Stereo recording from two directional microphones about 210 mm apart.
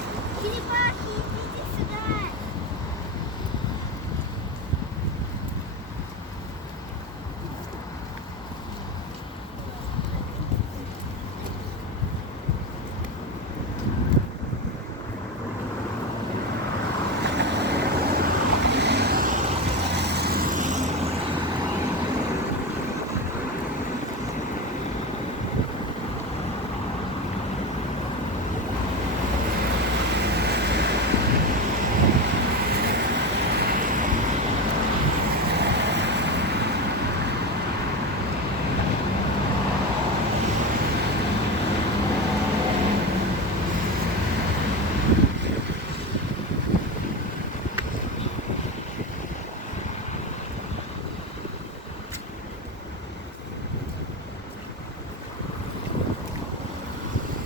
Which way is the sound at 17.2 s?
55° right (ahead or behind).